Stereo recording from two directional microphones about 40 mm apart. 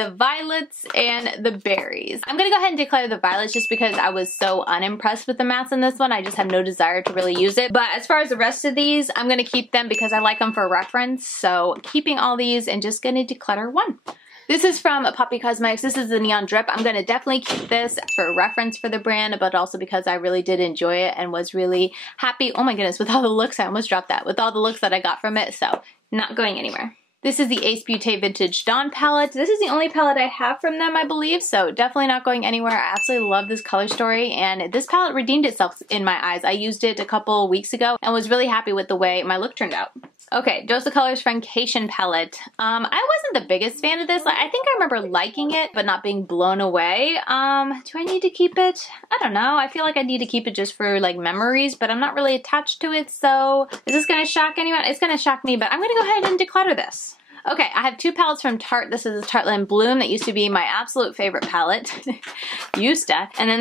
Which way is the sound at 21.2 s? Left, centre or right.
Left.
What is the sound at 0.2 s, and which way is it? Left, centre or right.
Speech, left.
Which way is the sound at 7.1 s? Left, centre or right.
Centre.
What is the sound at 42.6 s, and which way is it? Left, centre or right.
Speech, left.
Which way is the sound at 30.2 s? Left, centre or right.
Centre.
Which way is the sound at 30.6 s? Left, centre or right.
Left.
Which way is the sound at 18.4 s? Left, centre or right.
Left.